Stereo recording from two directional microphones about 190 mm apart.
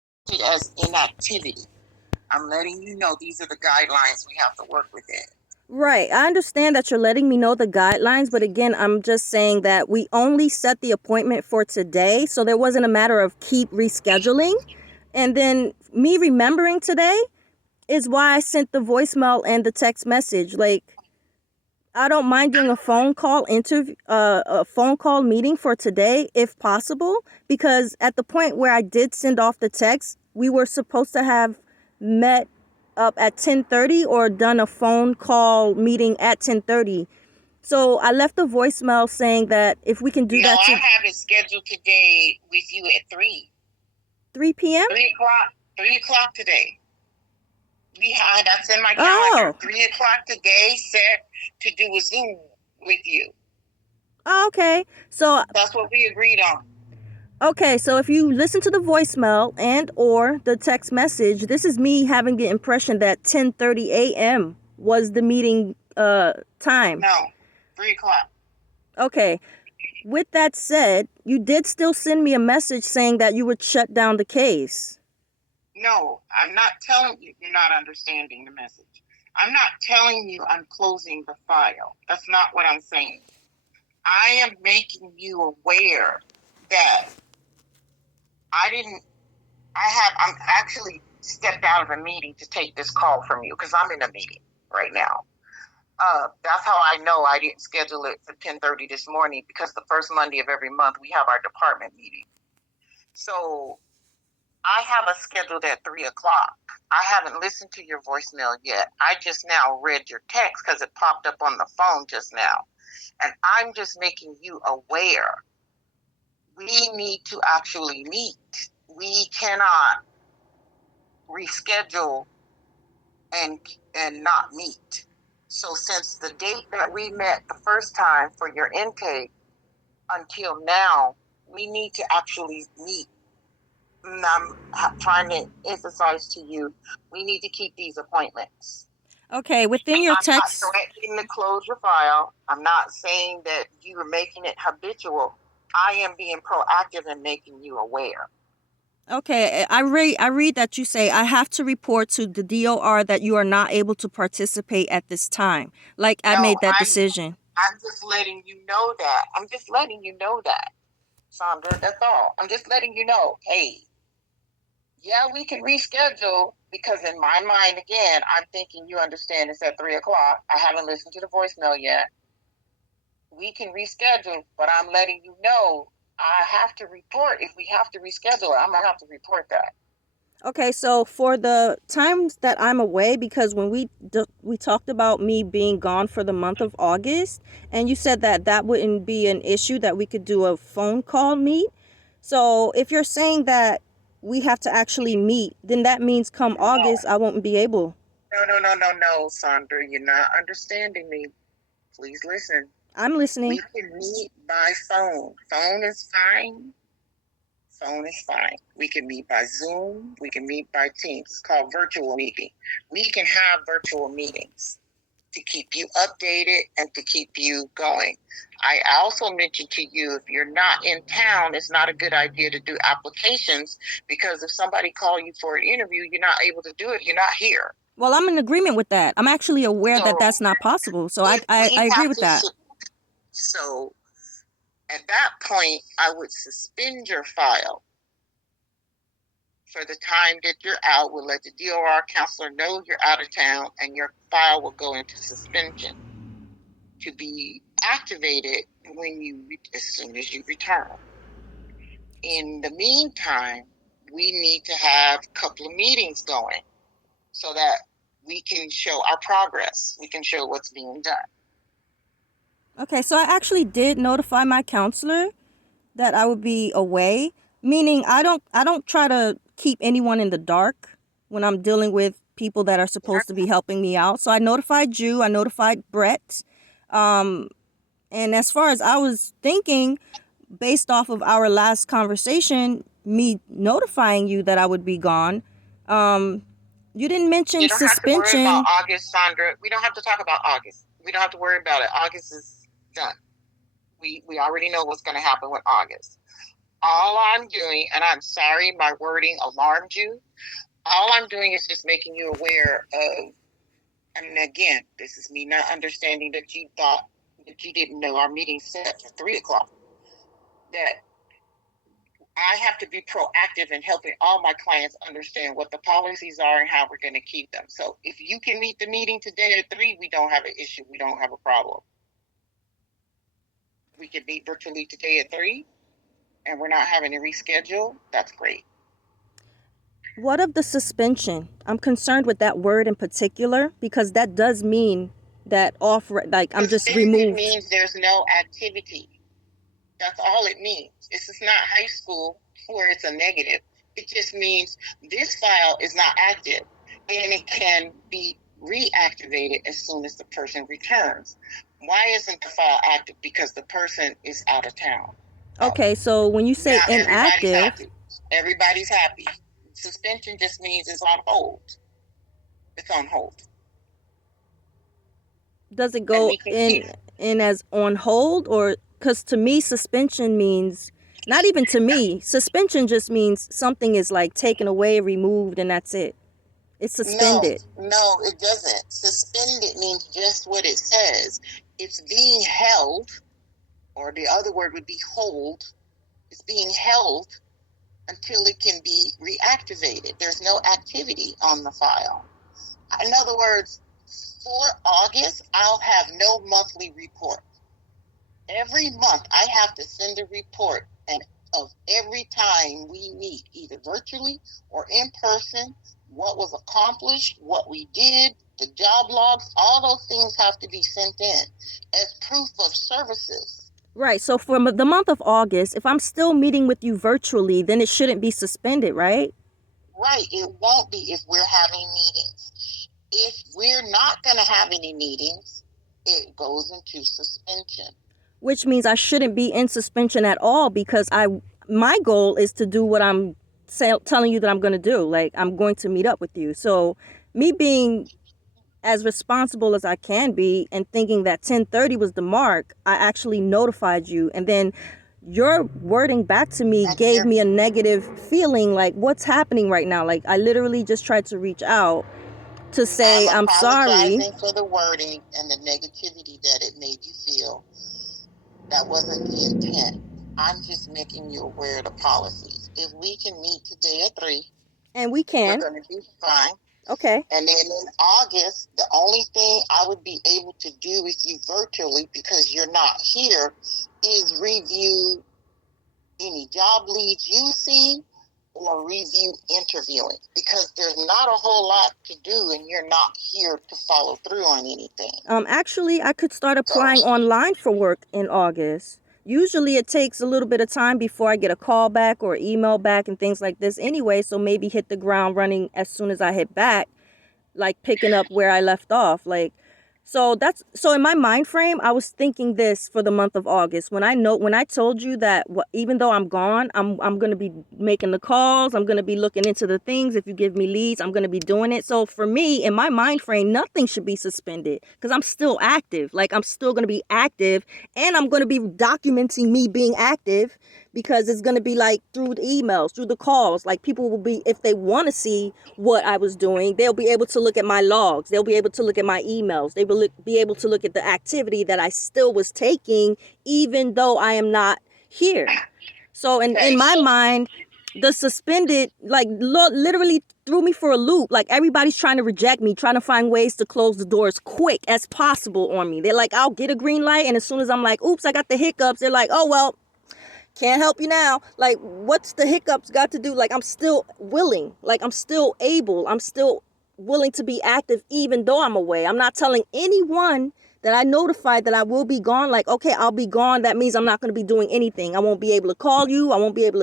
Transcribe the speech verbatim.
as inactivity. I'm letting you know these are the guidelines we have to work within. Right. I understand that you're letting me know the guidelines, but again, I'm just saying that we only set the appointment for today, so there wasn't a matter of keep rescheduling. And then me remembering today is why I sent the voicemail and the text message. Like, I don't mind doing a phone call interview, uh, a phone call meeting for today, if possible, because at the point where I did send off the text, we were supposed to have met up at ten thirty or done a phone call meeting at ten thirty. So I left a voicemail saying that if we can do no, that. No, I have it scheduled today with you at three. three p.m.? three o'clock. three o'clock today. Behind, that's in my calendar. Oh. three o'clock today, set to do a Zoom with you. Oh, okay. So that's what we agreed on. Okay, so if you listen to the voicemail and or the text message, this is me having the impression that ten thirty a.m. was the meeting uh, time. No, three o'clock. Okay. With that said, you did still send me a message saying that you would shut down the case. No, I'm not telling you. You're not understanding the message. I'm not telling you I'm closing the file. That's not what I'm saying. I am making you aware that I didn't, I have, I'm actually stepped out of a meeting to take this call from you because I'm in a meeting right now. Uh, that's how I know I didn't schedule it for ten thirty this morning, because the first Monday of every month we have our department meeting. So I have a scheduled at three o'clock. I haven't listened to your voicemail yet. I just now read your text because it popped up on the phone just now. And I'm just making you aware. We need to actually meet. We cannot reschedule and and not meet. So since the date that we met the first time for your intake until now, we need to actually meet. And I'm trying to emphasize to you, we need to keep these appointments. Okay, within your I'm text. I'm not threatening to close your file. I'm not saying that you are making it habitual. I am being proactive in making you aware. Okay, I read, I read that you say, I have to report to the D O R that you are not able to participate at this time. Like, I no, made that I'm, decision. I'm just letting you know that. I'm just letting you know that, Sandra. That's all. I'm just letting you know, hey, yeah, we can reschedule, because in my mind, again, I'm thinking you understand it's at three o'clock. I haven't listened to the voicemail yet. We can reschedule, but I'm letting you know I have to report. If we have to reschedule it, I'm going to have to report that. Okay, so for the times that I'm away, because when we d- we talked about me being gone for the month of August, and you said that that wouldn't be an issue, that we could do a phone call meet. So if you're saying that we have to actually meet, then that means come no. August, I won't be able. No, no, no, no, no, Sandra, you're not understanding me. Please listen. I'm listening. We can meet by phone. Phone is fine. Phone is fine. We can meet by Zoom. We can meet by Teams. It's called virtual meeting. We can have virtual meetings to keep you updated and to keep you going. I also mentioned to you, if you're not in town, it's not a good idea to do applications, because if somebody calls you for an interview, you're not able to do it. You're not here. Well, I'm in agreement with that. I'm actually aware so, that that's not possible. So I, I, I agree with that. So at that point, I would suspend your file for the time that you're out. We'll let the D O R counselor know you're out of town, and your file will go into suspension to be activated when you, as soon as you return. In the meantime, we need to have a couple of meetings going so that we can show our progress. We can show what's being done. Okay, so I actually did notify my counselor that I would be away, meaning I don't I don't try to keep anyone in the dark when I'm dealing with people that are supposed to be helping me out. So I notified you, I notified Brett. Um, and as far as I was thinking, based off of our last conversation, me notifying you that I would be gone, um, you didn't mention you don't suspension. Have to worry about August, Sandra. We don't have to talk about August. We don't have to worry about it. August is done. We we already know what's going to happen with August. All I'm doing, and I'm sorry my wording alarmed you, all I'm doing is just making you aware of, and again, this is me not understanding that you thought, that you didn't know our meeting set for three o'clock, that I have to be proactive in helping all my clients understand what the policies are and how we're going to keep them. So if you can meet the meeting today at three, we don't have an issue. We don't have a problem. We can meet virtually today at three, and we're not having to reschedule. That's great. What of the suspension? I'm concerned with that word in particular, because that does mean that off, like I'm just removed. It means there's no activity. That's all it means. This is not high school where it's a negative. It just means this file is not active, and it can be reactivated as soon as the person returns. Why isn't the file active? Because the person is out of town. Okay, so when you say now, inactive, everybody's happy. everybody's happy. Suspension just means it's on hold. It's on hold. Does it go in in as on hold, or because to me suspension means, not even to me, suspension just means something is like taken away, removed, and that's it. It's suspended. No, no, it doesn't. Suspended means just what it says. It's being held, or the other word would be hold. It's being held until it can be reactivated. There's no activity on the file. In other words, for August, I'll have no monthly report. Every month, I have to send a report and of every time we meet, either virtually or in person, what was accomplished, what we did, the job logs, all those things have to be sent in as proof of services. Right. So for the month of August, if I'm still meeting with you virtually, then it shouldn't be suspended, right? Right. It won't be if we're having meetings. If we're not going to have any meetings, it goes into suspension. Which means I shouldn't be in suspension at all, because I my goal is to do what I'm say, telling you that I'm going to do. Like, I'm going to meet up with you. So me being as responsible as I can be and thinking that ten thirty was the mark, I actually notified you. And then your wording back to me gave me a negative feeling, like, what's happening right now? Like, I literally just tried to reach out to say I'm, I'm sorry for the wording and the negativity that it made you feel. That wasn't the intent. I'm just making you aware of the policies. If we can meet today at three, and we can, we're going to be fine. Okay. And then in August, the only thing I would be able to do with you virtually, because you're not here, is review any job leads you see or review interviewing, because there's not a whole lot to do and you're not here to follow through on anything. Um, actually, I could start applying so, online for work in August. Usually it takes a little bit of time before I get a call back or email back and things like this anyway, so maybe hit the ground running as soon as I hit back, like picking up where I left off. Like, so that's, so in my mind frame, I was thinking this for the month of August. When I know, when I told you that even though I'm gone, I'm I'm going to be making the calls, I'm going to be looking into the things. If you give me leads, I'm going to be doing it. So for me, in my mind frame, nothing should be suspended because I'm still active. Like, I'm still going to be active, and I'm going to be documenting me being active, because it's going to be like through the emails, through the calls. Like, people will be, if they want to see what I was doing, they'll be able to look at my logs. They'll be able to look at my emails. They will be able to look at the activity that I still was taking, even though I am not here. So in, in my mind, the suspended, like, lo- literally threw me for a loop. Like, everybody's trying to reject me, trying to find ways to close the doors quick as possible on me. They're like, I'll get a green light, and as soon as I'm like, oops, I got the hiccups, they're like, oh, well, can't help you now. Like, what's the hiccups got to do? Like, I'm still willing. Like, I'm still able. I'm still willing to be active even though I'm away. I'm not telling anyone that I notified that I will be gone. Like, okay, I'll be gone. That means I'm not going to be doing anything. I won't be able to call you. I won't be able to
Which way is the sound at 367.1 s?
10° right (ahead or behind).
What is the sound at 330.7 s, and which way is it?
Speech, 15° right (ahead or behind).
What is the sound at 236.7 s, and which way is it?
A woman's voice, 5° right (ahead or behind).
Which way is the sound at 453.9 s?
45° right (ahead or behind).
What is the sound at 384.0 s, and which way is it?
A woman's voice, 45° right (ahead or behind).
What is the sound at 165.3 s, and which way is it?
A woman's voice, 50° right (ahead or behind).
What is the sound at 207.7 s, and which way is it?
Speech, 50° right (ahead or behind).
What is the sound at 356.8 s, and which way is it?
A woman's voice, 45° right (ahead or behind).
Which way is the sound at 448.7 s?
15° right (ahead or behind).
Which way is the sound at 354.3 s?
45° right (ahead or behind).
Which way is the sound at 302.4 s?
45° right (ahead or behind).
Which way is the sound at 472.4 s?
45° right (ahead or behind).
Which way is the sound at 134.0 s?
Centre (ahead or behind).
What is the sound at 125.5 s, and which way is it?
A woman's voice, centre (ahead or behind).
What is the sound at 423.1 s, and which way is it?
Speech, 45° right (ahead or behind).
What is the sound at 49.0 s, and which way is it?
A woman's voice, 45° right (ahead or behind).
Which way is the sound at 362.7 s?
45° right (ahead or behind).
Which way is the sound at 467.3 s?
50° right (ahead or behind).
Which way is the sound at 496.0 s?
10° right (ahead or behind).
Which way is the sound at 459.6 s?
45° right (ahead or behind).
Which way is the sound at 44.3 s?
10° right (ahead or behind).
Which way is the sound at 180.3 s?
15° right (ahead or behind).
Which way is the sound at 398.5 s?
45° right (ahead or behind).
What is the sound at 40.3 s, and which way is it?
Speech, 50° right (ahead or behind).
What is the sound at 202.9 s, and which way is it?
Speech, 15° right (ahead or behind).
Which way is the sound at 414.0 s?
15° right (ahead or behind).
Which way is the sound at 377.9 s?
45° right (ahead or behind).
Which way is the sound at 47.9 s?
45° right (ahead or behind).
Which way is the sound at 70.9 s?
10° right (ahead or behind).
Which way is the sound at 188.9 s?
15° right (ahead or behind).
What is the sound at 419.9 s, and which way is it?
Speech, 45° right (ahead or behind).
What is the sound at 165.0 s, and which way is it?
Speech, 50° right (ahead or behind).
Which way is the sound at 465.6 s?
45° right (ahead or behind).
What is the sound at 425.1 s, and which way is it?
A woman's voice, 45° right (ahead or behind).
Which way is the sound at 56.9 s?
10° right (ahead or behind).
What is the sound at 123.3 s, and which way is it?
A woman's voice, centre (ahead or behind).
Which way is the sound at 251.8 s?
5° right (ahead or behind).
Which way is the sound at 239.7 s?
5° right (ahead or behind).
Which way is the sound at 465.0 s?
20° right (ahead or behind).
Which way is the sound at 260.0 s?
5° right (ahead or behind).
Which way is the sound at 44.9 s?
50° right (ahead or behind).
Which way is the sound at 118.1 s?
Centre (ahead or behind).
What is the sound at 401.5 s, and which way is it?
Speech, 45° right (ahead or behind).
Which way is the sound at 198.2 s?
50° right (ahead or behind).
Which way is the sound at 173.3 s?
50° right (ahead or behind).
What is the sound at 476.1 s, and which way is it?
A woman's voice, 45° right (ahead or behind).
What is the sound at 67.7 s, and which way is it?
A woman's voice, 45° right (ahead or behind).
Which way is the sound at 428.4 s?
10° right (ahead or behind).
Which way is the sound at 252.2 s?
5° right (ahead or behind).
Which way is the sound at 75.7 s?
45° right (ahead or behind).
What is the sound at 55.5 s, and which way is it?
A woman's voice, 45° right (ahead or behind).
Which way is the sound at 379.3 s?
45° right (ahead or behind).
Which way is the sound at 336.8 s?
45° right (ahead or behind).